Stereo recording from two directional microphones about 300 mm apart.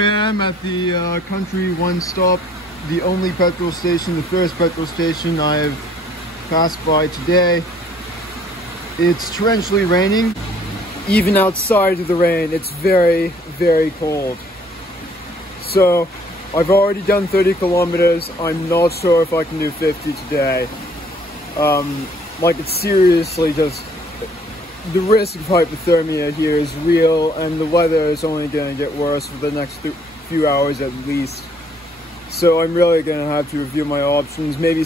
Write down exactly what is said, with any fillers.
I am at the uh, Country One Stop, the only petrol station, the first petrol station I have passed by today. It's torrentially raining. Even outside of the rain, it's very, very cold. So, I've already done thirty kilometers. I'm not sure if I can do fifty today. Um, like, it's seriously just, the risk of hypothermia here is real, and the weather is only going to get worse for the next few hours at least. So I'm really going to have to review my options, maybe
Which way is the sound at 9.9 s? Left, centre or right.
Centre.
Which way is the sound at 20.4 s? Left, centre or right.
Left.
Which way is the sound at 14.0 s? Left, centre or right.
Centre.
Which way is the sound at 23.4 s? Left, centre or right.
Centre.